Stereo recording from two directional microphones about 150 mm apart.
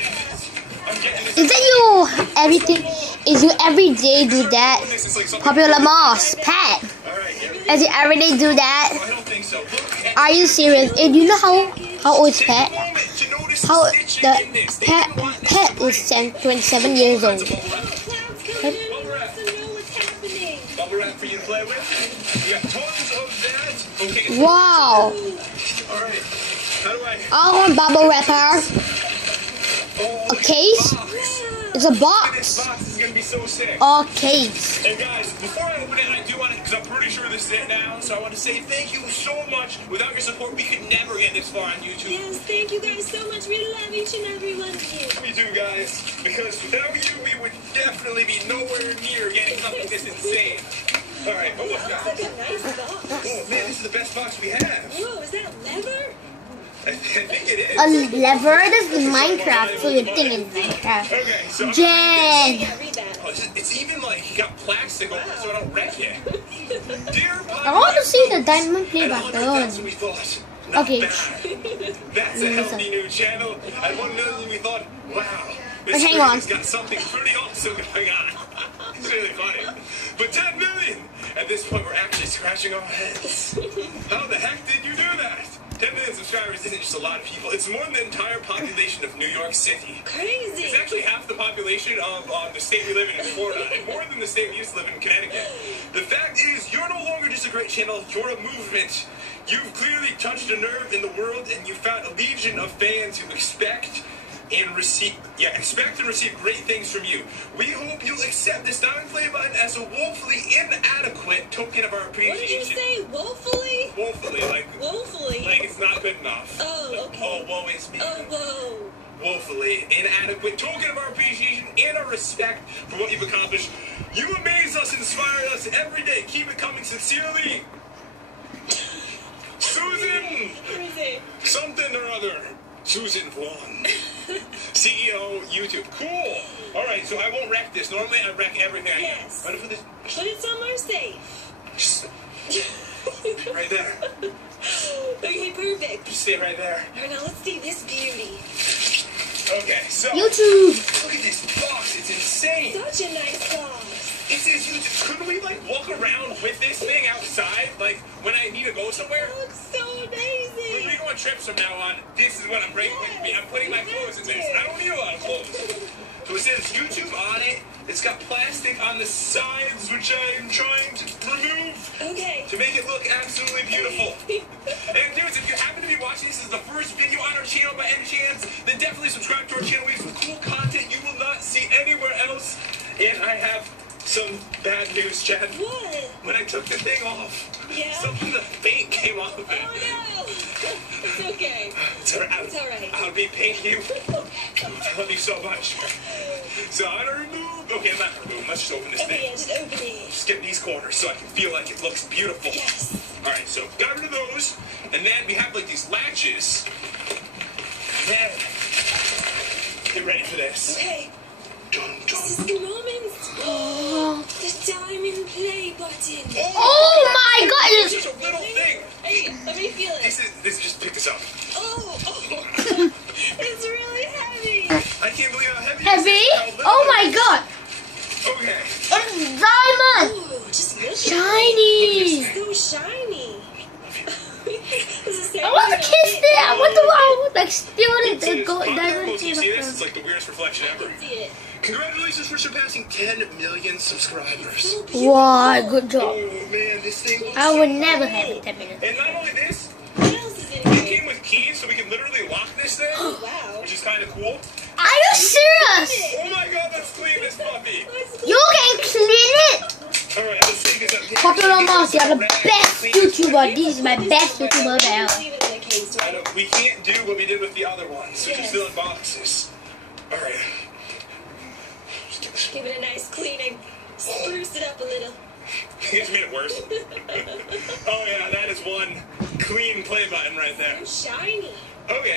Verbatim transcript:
Is that your everything? Is you every day do that? Popular Moss, Pat. Is you every day do that? Are you serious? And you know how how old is Pat? How the Pat Pat is twenty-seven years old. Okay. Wow. I want bubble wrapper. A case? It's a box. A case. And guys, before I open it, I do want to, because I'm pretty sure this is it now, so I want to say thank you so much. Without your support, we could never get this far on YouTube. Yes, thank you guys so much. We love each and every one of you. We do, guys, because without you, we would definitely be nowhere near getting something this insane. All right, oh, what's that? That's like a nice box. Oh, man, this is the best box we have. Whoa, is that leather? I think it is. A lever? This is Minecraft, so you're thinking Minecraft. Okay, so Jen! Oh, it's even like you got plastic over so I don't wreck it. I want to see the diamond play button. That's what we thought. Okay. That's a healthy new channel. And one million we thought, wow, this hang on. Got something pretty awesome going on. It's really funny. But ten million! At this point, we're actually scratching our heads. How the heck did you do that? ten million subscribers isn't just a lot of people. It's more than the entire population of New York City. Crazy. It's actually half the population of uh, the state we live in in Florida, and more than the state we used to live in Connecticut. The fact is, you're no longer just a great channel, you're a movement. You've clearly touched a nerve in the world, and you found a legion of fans who expect and receive, yeah, expect and receive great things from you. We hope you'll accept this diamond play button as a woefully inadequate token of our appreciation. What did you say? Woefully? Woefully, like woefully. Like it's not good enough. Oh, okay. Oh, woe is me. Oh, whoa. Woefully inadequate token of our appreciation and our respect for what you've accomplished. You amaze us, inspire us every day. Keep it coming. Sincerely, Susan. Something or other. Susan Vaughn, C E O, YouTube. Cool. All right, so I won't wreck this. Normally, I wreck everything. Yes. I put this. Put it somewhere safe. Just right there. Okay, perfect. Just stay right there. All right, now let's see this beauty. Okay, so YouTube. Look at this box. It's insane. Such a nice box. It says YouTube. Couldn't we like walk around with this thing outside, like when I need to go somewhere? It looks so amazing. When we go on trips from now on, this is what I'm bringing yes, with me. I'm putting my clothes in this. I don't need a lot of clothes. So it says YouTube on it. It's got plastic on the sides, which I'm trying to remove. Okay. To make it look absolutely beautiful. And dudes, if you happen to be watching this as the first video on our channel by any chance, then definitely subscribe to our channel. We have some cool content you will not see anywhere else. And I have some bad news, Chad. What? When I took the thing off, yeah? Some of the paint came off of it. Oh no! It's okay. It's alright. It's alright. I'll be paying you. I love you so much. So I'm gonna remove. Okay, I'm not gonna remove. Let's just open this okay, thing. Yeah, just open it. Skip these corners so I can feel like it looks beautiful. Yes. Alright, so got rid of those. And then we have like these latches. Then get ready for this. Okay. Dun, dun. This is the moment. Oh, the diamond play button. Oh, oh my God! It's just a little thing. Hey, let me feel it. This is, this is just pick this up. Oh, oh. It's really heavy. I can't believe how heavy. Heavy? Oh my God! Okay. It's diamond. Ooh, just look shiny. It's so shiny. I want to kiss it. I want to wow, like steal it. The gold diamond. See this? It's like the weirdest reflection ever. I can see it. Congratulations for surpassing ten million subscribers. Wow, good job. Oh man, this thing looks I would so never cool. have ten million. And not only this, what else is in here? It came with keys, so we can literally lock this thing. Oh, wow. Which is kind of cool. Are you serious? Oh my God, let's clean this puppy. You can clean it? Alright, let's take this up. Popular Moss, you're the best YouTuber. This is my best YouTuber ever. I know, we can't do what we did with the other ones, which yes. is still in boxes. Alright. Give it a nice cleaning. Spruce it up a little. It's made it worse. Oh yeah, that is one clean play button right there. So shiny. Okay.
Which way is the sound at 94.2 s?
45° right (ahead or behind).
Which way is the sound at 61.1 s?
40° right (ahead or behind).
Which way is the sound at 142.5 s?
45° right (ahead or behind).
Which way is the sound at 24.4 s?
60° right (ahead or behind).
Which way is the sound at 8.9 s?
40° right (ahead or behind).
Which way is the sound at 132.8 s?
45° right (ahead or behind).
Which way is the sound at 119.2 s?
45° right (ahead or behind).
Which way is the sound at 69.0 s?
35° right (ahead or behind).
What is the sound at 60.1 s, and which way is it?
A woman's voice, 25° right (ahead or behind).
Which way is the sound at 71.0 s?
45° right (ahead or behind).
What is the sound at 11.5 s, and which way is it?
A woman's voice, 50° right (ahead or behind).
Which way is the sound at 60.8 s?
15° right (ahead or behind).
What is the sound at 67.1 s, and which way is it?
Speech, 45° right (ahead or behind).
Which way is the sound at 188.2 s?
45° right (ahead or behind).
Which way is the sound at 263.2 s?
5° left (ahead or behind).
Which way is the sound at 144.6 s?
45° right (ahead or behind).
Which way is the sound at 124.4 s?
45° right (ahead or behind).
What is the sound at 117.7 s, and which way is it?
Music, 45° right (ahead or behind).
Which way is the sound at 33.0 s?
45° right (ahead or behind).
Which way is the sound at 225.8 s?
Centre (ahead or behind).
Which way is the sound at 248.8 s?
45° right (ahead or behind).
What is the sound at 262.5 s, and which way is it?
Clapping, centre (ahead or behind).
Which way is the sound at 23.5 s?
45° right (ahead or behind).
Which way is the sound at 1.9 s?
20° right (ahead or behind).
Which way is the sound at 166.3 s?
45° right (ahead or behind).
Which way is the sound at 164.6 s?
45° right (ahead or behind).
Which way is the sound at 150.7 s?
45° right (ahead or behind).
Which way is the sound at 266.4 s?
45° right (ahead or behind).